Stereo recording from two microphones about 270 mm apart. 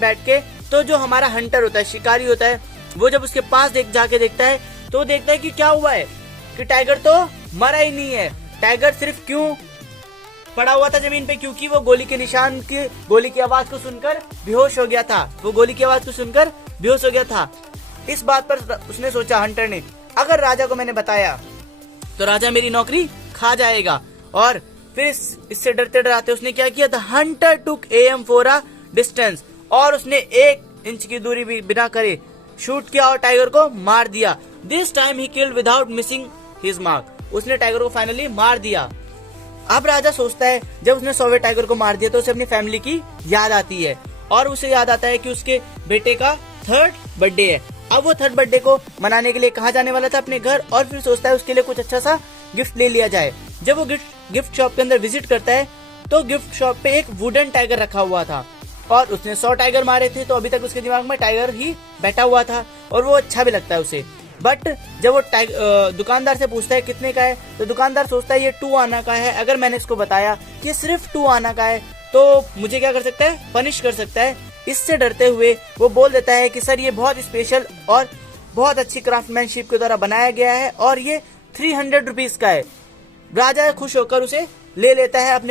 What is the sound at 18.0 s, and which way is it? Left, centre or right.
Speech, centre.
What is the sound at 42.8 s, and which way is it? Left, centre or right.
Speech, centre.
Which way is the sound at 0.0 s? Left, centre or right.
Centre.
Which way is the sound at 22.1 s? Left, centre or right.
Centre.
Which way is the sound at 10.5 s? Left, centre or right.
Right.